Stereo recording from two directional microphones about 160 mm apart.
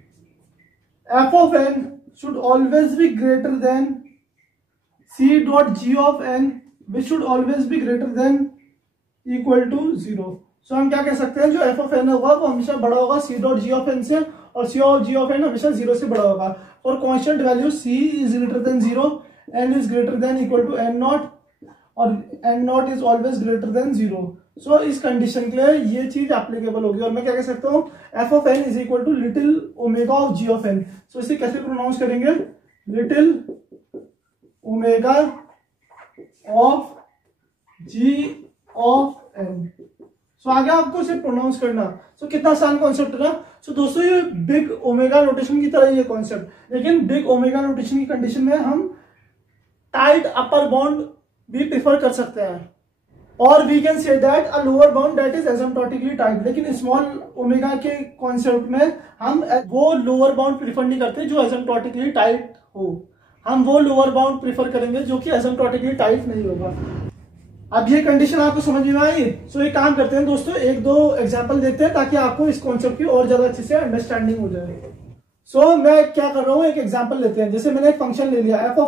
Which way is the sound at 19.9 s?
30° right (ahead or behind).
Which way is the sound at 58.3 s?
15° right (ahead or behind).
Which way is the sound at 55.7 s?
10° right (ahead or behind).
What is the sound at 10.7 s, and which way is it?
Speech, 10° right (ahead or behind).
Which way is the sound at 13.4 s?
25° right (ahead or behind).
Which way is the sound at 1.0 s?
15° right (ahead or behind).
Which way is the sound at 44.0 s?
20° right (ahead or behind).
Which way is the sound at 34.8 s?
10° right (ahead or behind).